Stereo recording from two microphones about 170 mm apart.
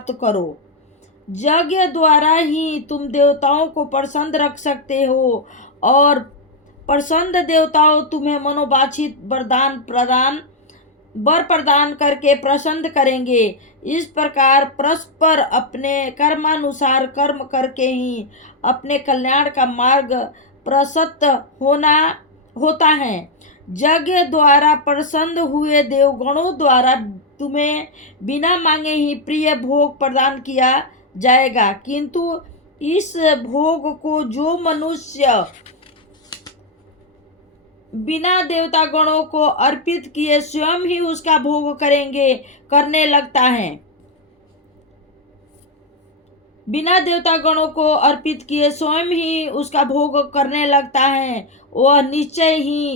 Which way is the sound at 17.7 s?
45° left (ahead or behind).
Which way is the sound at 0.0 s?
45° left (ahead or behind).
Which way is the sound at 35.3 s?
45° left (ahead or behind).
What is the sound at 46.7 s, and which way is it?
Speech, 40° left (ahead or behind).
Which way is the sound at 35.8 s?
25° left (ahead or behind).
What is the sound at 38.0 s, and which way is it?
Speech, 40° left (ahead or behind).